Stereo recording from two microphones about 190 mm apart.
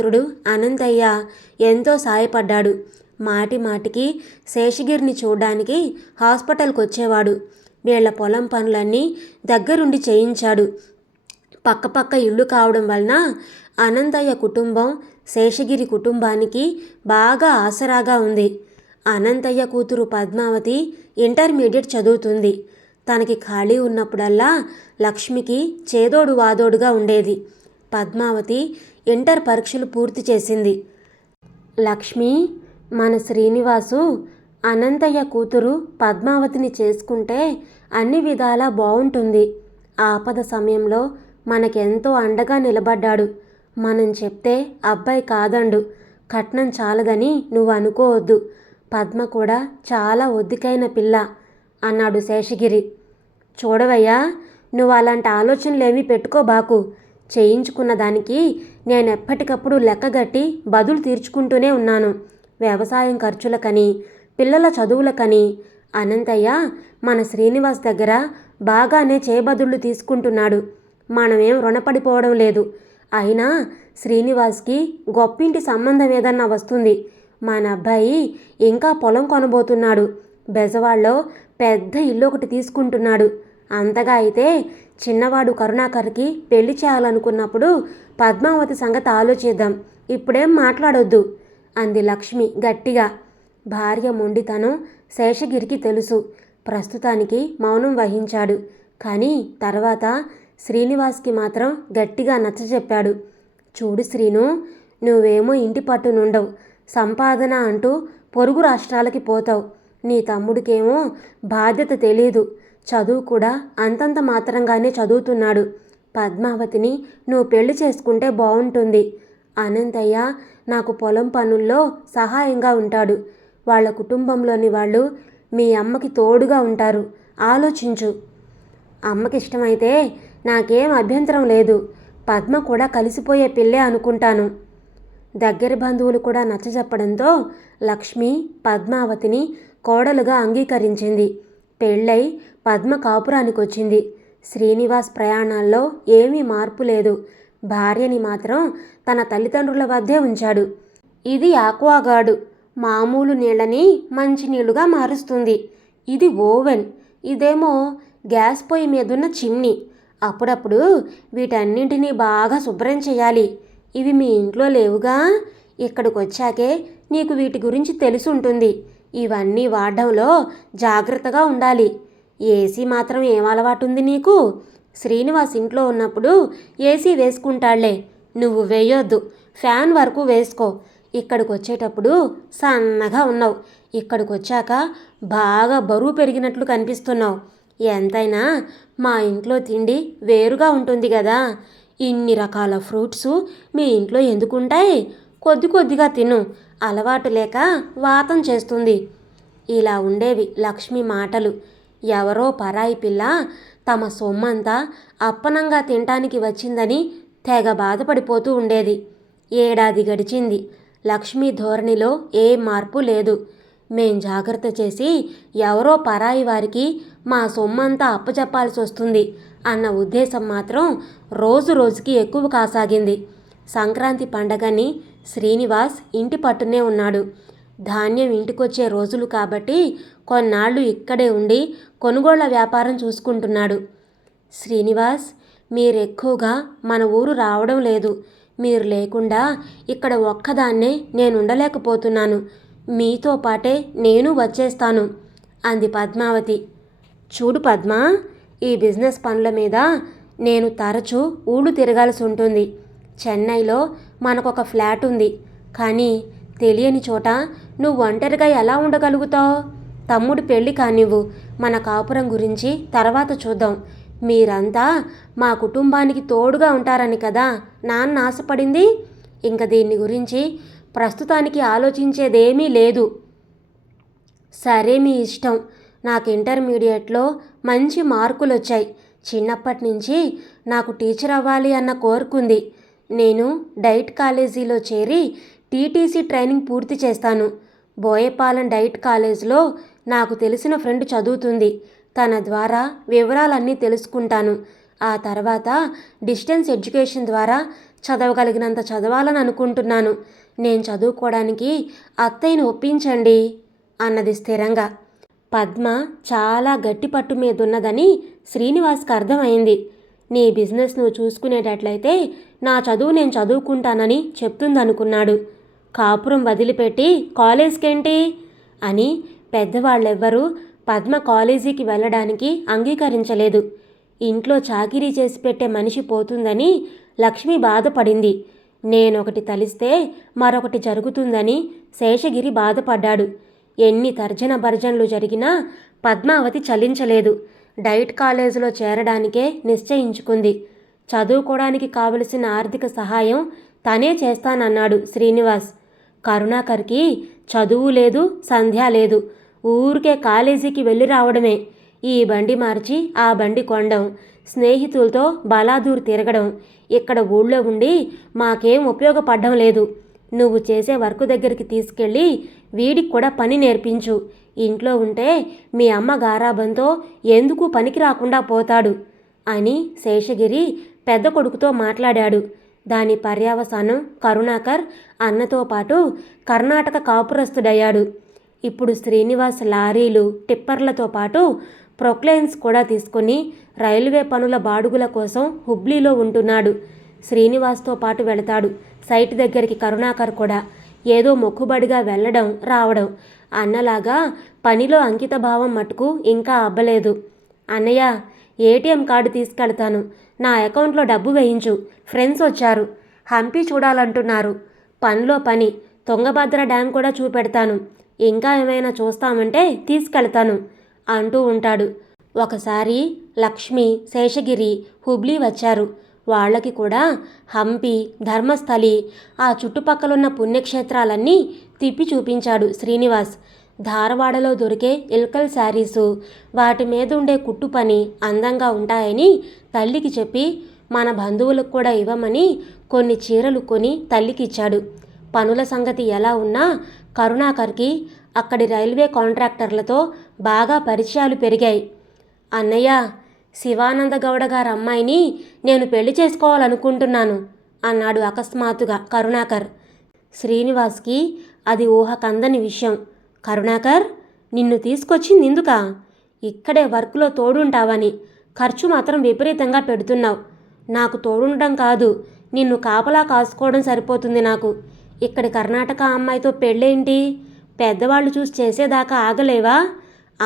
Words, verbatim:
అనంతయ్య ఎంతో సాయపడ్డాడు. మాటి మాటికి శేషగిరిని చూడ్డానికి హాస్పిటల్కి వచ్చేవాడు. వీళ్ల పొలం పనులన్నీ దగ్గరుండి చేయించాడు. పక్కపక్క ఇళ్ళు కావడం వలన అనంతయ్య కుటుంబం శేషగిరి కుటుంబానికి బాగా ఆసరాగా ఉంది. అనంతయ్య కూతురు పద్మావతి ఇంటర్మీడియట్ చదువుతుంది. తనకి ఖాళీ ఉన్నప్పుడల్లా లక్ష్మికి చేదోడు వాదోడుగా ఉండేది. పద్మావతి ఇంటర్ పరీక్షలు పూర్తి చేసింది. లక్ష్మి, మన శ్రీనివాసు అనంతయ్య కూతురు పద్మావతిని చేసుకుంటే అన్ని విధాలా బాగుంటుంది. ఆపద సమయంలో మనకెంతో అండగా నిలబడ్డాడు. మనం చెప్తే అబ్బాయి కాదండు. కట్నం చాలదని నువ్వు అనుకోవద్దు. పద్మ కూడా చాలా ఒద్దికైన పిల్ల అన్నాడు శేషగిరి. చూడవయ్యా, నువ్వు అలాంటి ఆలోచనలేమీ పెట్టుకోబాకు. చేయించుకున్న దానికి నేను ఎప్పటికప్పుడు లెక్కగట్టి బదులు తీర్చుకుంటూనే ఉన్నాను. వ్యవసాయం ఖర్చులకని, పిల్లల చదువులకని అనంతయ్య మన శ్రీనివాస్ దగ్గర బాగానే చేయబదుళ్ళు తీసుకుంటున్నాడు. మనమేం రుణపడిపోవడం లేదు. అయినా శ్రీనివాస్కి గొప్పింటి సంబంధం ఏదన్నా వస్తుంది. మన అబ్బాయి ఇంకా పొలం కొనబోతున్నాడు. బెజవాడలో పెద్ద ఇల్లు ఒకటి తీసుకుంటున్నాడు. అంతగా అయితే చిన్నవాడు కరుణాకర్కి పెళ్లి చేయాలనుకున్నప్పుడు పద్మావతి సంగతి ఆలోచిద్దాం. ఇప్పుడేం మాట్లాడొద్దు అంది లక్ష్మి గట్టిగా. భార్య మొండితనం శేషగిరికి తెలుసు. ప్రస్తుతానికి మౌనం వహించాడు. కానీ తర్వాత శ్రీనివాస్కి మాత్రం గట్టిగా నచ్చజెప్పాడు. చూడు శ్రీను, నువ్వేమో ఇంటి పట్టునుండవు. సంపాదన అంటూ పొరుగు రాష్ట్రాలకి పోతావు. నీ తమ్ముడికేమో బాధ్యత తెలీదు. చదువు కూడా అంతంత మాత్రంగానే చదువుతున్నాడు. పద్మావతిని నువ్వు పెళ్లి చేసుకుంటే బాగుంటుంది. అనంతయ్య నాకు పొలం పనుల్లో సహాయంగా ఉంటాడు. వాళ్ళ కుటుంబంలోని వాళ్ళు మీ అమ్మకి తోడుగా ఉంటారు. ఆలోచించు. అమ్మకి ఇష్టమైతే నాకేం అభ్యంతరం లేదు. పద్మ కూడా కలిసిపోయే పిల్లే అనుకుంటాను. దగ్గర బంధువులు కూడా నచ్చజెప్పడంతో లక్ష్మి పద్మావతిని కోడలుగా అంగీకరించింది. పెళ్ళై పద్మ కాపురానికి వచ్చింది. శ్రీనివాస్ ప్రయాణాల్లో ఏమీ మార్పు లేదు. భార్యని మాత్రం తన తల్లిదండ్రుల వద్దే ఉంచాడు. ఇది ఆక్వాగార్డు. మామూలు నీళ్ళని మంచినీళ్ళుగా మారుస్తుంది. ఇది ఓవెన్. ఇదేమో గ్యాస్ పొయ్యి మీదున్న చిమ్నీ. అప్పుడప్పుడు వీటన్నింటినీ బాగా శుభ్రం చేయాలి. ఇవి మీ ఇంట్లో లేవుగా. ఇక్కడికి వచ్చాకే నీకు వీటి గురించి తెలుసుంటుంది. ఇవన్నీ వాడడంలో జాగ్రత్తగా ఉండాలి. ఏసీ మాత్రం ఏం అలవాటు ఉంది నీకు? శ్రీనివాస్ ఇంట్లో ఉన్నప్పుడు ఏసీ వేసుకుంటాళ్లే. నువ్వు వేయొద్దు. ఫ్యాన్ వరకు వేసుకో. ఇక్కడికి వచ్చేటప్పుడు సన్నగా ఉన్నావు. ఇక్కడికి వచ్చాక బాగా బరువు పెరిగినట్లు కనిపిస్తున్నావు. ఎంతైనా మా ఇంట్లో తిండి వేరుగా ఉంటుంది కదా. ఇన్ని రకాల ఫ్రూట్స్ మీ ఇంట్లో ఎందుకుంటాయి? కొద్ది కొద్దిగా తిను. అలవాటు లేక వాతం చేస్తుంది. ఇలా ఉండేవి లక్ష్మి మాటలు. ఎవరో పరాయి పిల్ల తమ సొమ్మంతా అప్పనంగా తినటానికి వచ్చిందని తెగ బాధపడిపోతూ ఉండేది. ఏడాది గడిచింది. లక్ష్మి ధోరణిలో ఏ మార్పు లేదు. మేం జాగ్రత్త చేసి ఎవరో పరాయి వారికి మా సొమ్మంతా అప్పచెప్పాల్సి వస్తుంది అన్న ఉద్దేశం మాత్రం రోజు రోజుకి ఎక్కువ కాసాగింది. సంక్రాంతి పండగని శ్రీనివాస్ ఇంటి పట్టునే ఉన్నాడు. ధాన్యం ఇంటికొచ్చే రోజులు కాబట్టి కొన్నాళ్ళు ఇక్కడే ఉండి కొనుగోళ్ల వ్యాపారం చూసుకుంటున్నాడు. శ్రీనివాస్, మీరెక్కువగా మన ఊరు రావడం లేదు. మీరు లేకుండా ఇక్కడ ఒక్కదాన్నే నేను ఉండలేకపోతున్నాను. మీతో పాటే నేను వచ్చేస్తాను అంది పద్మావతి. చూడు పద్మ, ఈ బిజినెస్ పనుల మీద నేను తరచూ ఊళ్ళు తిరగాల్సి ఉంటుంది. చెన్నైలో మనకొక ఫ్లాట్ ఉంది, కానీ తెలియని చోట నువ్వు ఒంటరిగా ఎలా ఉండగలుగుతావు? తమ్ముడు పెళ్ళి కానివ్వు, మన కాపురం గురించి తర్వాత చూద్దాం. మీరంతా మా కుటుంబానికి తోడుగా ఉంటారని కదా నాన్న ఆశపడింది. ఇంక దీన్ని గురించి ప్రస్తుతానికి ఆలోచించేదేమీ లేదు. సరే, మీ ఇష్టం. నాకు ఇంటర్మీడియట్లో మంచి మార్కులు వచ్చాయి. చిన్నప్పటి నుంచి నాకు టీచర్ అవ్వాలి అన్న కోరుకుంది. నేను డైట్ కాలేజీలో చేరి టీటీసీ ట్రైనింగ్ పూర్తి చేస్తాను. బోయపాలెం డైట్ కాలేజ్లో నాకు తెలిసిన ఫ్రెండ్ చదువుతుంది. తన ద్వారా వివరాలన్నీ తెలుసుకుంటాను. ఆ తర్వాత డిస్టెన్స్ ఎడ్యుకేషన్ ద్వారా చదవగలిగినంత చదవాలని అనుకుంటున్నాను. నేను చదువుకోవడానికి అత్తయ్యను ఒప్పించండి అన్నది స్థిరంగా. పద్మ చాలా గట్టి పట్టు మీద ఉన్నదని శ్రీనివాస్కి అర్థమైంది. నీ బిజినెస్ నువ్వు చూసుకునేటట్లయితే నా చదువు నేను చదువుకుంటానని చెప్తుందనుకున్నాడు. కాపురం వదిలిపెట్టి కాలేజ్కేంటి అని పెద్దవాళ్ళెవ్వరూ పద్మ కాలేజీకి వెళ్ళడానికి అంగీకరించలేదు. ఇంట్లో చాకిరీ చేసి పెట్టే మనిషి పోతుందని లక్ష్మి బాధపడింది. నేనొకటి తలిస్తే మరొకటి జరుగుతుందని శేషగిరి బాధపడ్డాడు. ఎన్ని తర్జన భర్జనలు జరిగినా పద్మావతి చలించలేదు. డైట్ కాలేజీలో చేరడానికే నిశ్చయించుకుంది. చదువుకోవడానికి కావలసిన ఆర్థిక సహాయం తనే చేస్తానన్నాడు శ్రీనివాస్. కరుణాకర్కి చదువు లేదు, సంధ్య లేదు. ఊరికే కాలేజీకి వెళ్ళి రావడమే. ఈ బండి మార్చి ఆ బండి కొనడం, స్నేహితులతో బలాదూరు తిరగడం, ఇక్కడ ఊళ్ళో ఉండి మాకేం ఉపయోగపడడం లేదు. నువ్వు చేసే వర్క్ దగ్గరికి తీసుకెళ్ళి వీడికి కూడా పని నేర్పించు. ఇంట్లో ఉంటే మీ అమ్మ గారాబంతో ఎందుకు పనికి రాకుండా పోతాడు అని శేషగిరి పెద్ద కొడుకుతో మాట్లాడాడు. దాని పర్యవసానం కరుణాకర్ అన్నతో పాటు కర్ణాటక కాపురస్తుడయ్యాడు. ఇప్పుడు శ్రీనివాస్ లారీలు, టిప్పర్లతో పాటు ప్రొక్లైన్స్ కూడా తీసుకుని రైల్వే పనుల బాడుగుల కోసం హుబ్లీలో ఉంటున్నాడు. శ్రీనివాస్తో పాటు వెళతాడు సైట్ దగ్గరికి కరుణాకర్ కూడా. ఏదో మొక్కుబడిగా వెళ్ళడం రావడం అన్నలాగా పనిలో అంకిత భావం మటుకు ఇంకా అబ్బలేదు. అన్నయ్య, ఏటీఎం కార్డు తీసుకెళ్తాను. నా అకౌంట్లో డబ్బు వేయించు. ఫ్రెండ్స్ వచ్చారు, హంపి చూడాలంటున్నారు. పనిలో పని తుంగభద్ర డ్యాం కూడా చూపెడతాను. ఇంకా ఏమైనా చూస్తామంటే తీసుకెళ్తాను అంటూ ఉంటాడు. ఒకసారి లక్ష్మి, శేషగిరి హుబ్లీ వచ్చారు. వాళ్ళకి కూడా హంపి, ధర్మస్థలి, ఆ చుట్టుపక్కలున్న పుణ్యక్షేత్రాలన్నీ తిప్పి చూపించాడు శ్రీనివాస్. ధారవాడలో దొరికే ఇల్కల్ శారీసు, వాటి మీద ఉండే కుట్టు పని అందంగా ఉంటాయని తల్లికి చెప్పి మన బంధువులకు కూడా ఇవ్వమని కొన్ని చీరలు కొని తల్లికిచ్చాడు. పనుల సంగతి ఎలా ఉన్నా కరుణాకర్కి అక్కడి రైల్వే కాంట్రాక్టర్లతో బాగా పరిచయాలు పెరిగాయి. అన్నయ్య, శివానంద గౌడ గారి అమ్మాయిని నేను పెళ్లి చేసుకోవాలనుకుంటున్నాను అన్నాడు అకస్మాత్తుగా కరుణాకర్. శ్రీనివాస్కి అది ఊహకందని విషయం. కరుణాకర్, నిన్ను తీసుకొచ్చింది ఎందుకా? ఇక్కడే వర్క్లో తోడుంటావని. ఖర్చు మాత్రం విపరీతంగా పెడుతున్నావు. నాకు తోడుండడం కాదు, నిన్ను కాపలా కాసుకోవడం సరిపోతుంది నాకు. ఇక్కడి కర్ణాటక అమ్మాయితో పెళ్ళేంటి? పెద్దవాళ్ళు చూసి చేసేదాకా ఆగలేవా?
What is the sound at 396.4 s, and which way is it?
A woman's voice, 10° left (ahead or behind).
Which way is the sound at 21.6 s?
40° left (ahead or behind).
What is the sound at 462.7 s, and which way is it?
A woman's voice, 5° left (ahead or behind).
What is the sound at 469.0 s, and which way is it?
A woman's voice, 5° left (ahead or behind).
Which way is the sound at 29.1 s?
15° left (ahead or behind).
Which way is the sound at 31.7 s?
5° left (ahead or behind).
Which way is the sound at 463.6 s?
30° left (ahead or behind).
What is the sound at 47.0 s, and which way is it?
A woman's voice, 10° left (ahead or behind).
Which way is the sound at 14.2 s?
40° left (ahead or behind).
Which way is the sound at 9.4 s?
15° left (ahead or behind).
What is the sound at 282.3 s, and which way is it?
A woman's voice, centre (ahead or behind).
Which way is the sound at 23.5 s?
40° left (ahead or behind).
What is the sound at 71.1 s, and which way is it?
Speech, 10° left (ahead or behind).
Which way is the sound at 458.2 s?
5° left (ahead or behind).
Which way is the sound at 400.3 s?
10° left (ahead or behind).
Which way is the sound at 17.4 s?
40° left (ahead or behind).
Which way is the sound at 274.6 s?
Centre (ahead or behind).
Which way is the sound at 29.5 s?
40° left (ahead or behind).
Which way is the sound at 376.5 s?
10° left (ahead or behind).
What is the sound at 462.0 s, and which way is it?
A woman's voice, 30° left (ahead or behind).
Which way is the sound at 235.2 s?
Centre (ahead or behind).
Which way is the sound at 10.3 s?
35° left (ahead or behind).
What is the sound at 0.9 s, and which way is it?
Speech, 40° left (ahead or behind).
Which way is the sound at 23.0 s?
15° left (ahead or behind).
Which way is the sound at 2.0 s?
40° left (ahead or behind).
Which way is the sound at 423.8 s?
Centre (ahead or behind).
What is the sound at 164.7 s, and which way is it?
A woman's voice, 5° left (ahead or behind).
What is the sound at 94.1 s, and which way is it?
A woman's voice, 15° left (ahead or behind).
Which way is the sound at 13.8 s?
15° left (ahead or behind).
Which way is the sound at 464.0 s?
5° left (ahead or behind).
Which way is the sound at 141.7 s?
10° left (ahead or behind).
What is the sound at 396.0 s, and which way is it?
A woman's voice, 30° left (ahead or behind).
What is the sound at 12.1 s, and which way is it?
Speech, 40° left (ahead or behind).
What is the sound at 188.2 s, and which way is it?
Speech, centre (ahead or behind).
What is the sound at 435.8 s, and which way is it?
A woman's voice, centre (ahead or behind).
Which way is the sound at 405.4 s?
5° left (ahead or behind).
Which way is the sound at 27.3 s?
40° left (ahead or behind).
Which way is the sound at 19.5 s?
40° left (ahead or behind).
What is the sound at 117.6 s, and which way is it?
A woman's voice, 15° left (ahead or behind).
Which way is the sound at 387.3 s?
5° left (ahead or behind).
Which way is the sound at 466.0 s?
30° left (ahead or behind).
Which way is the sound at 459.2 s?
5° left (ahead or behind).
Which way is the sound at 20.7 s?
15° left (ahead or behind).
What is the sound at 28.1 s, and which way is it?
Speech, 40° left (ahead or behind).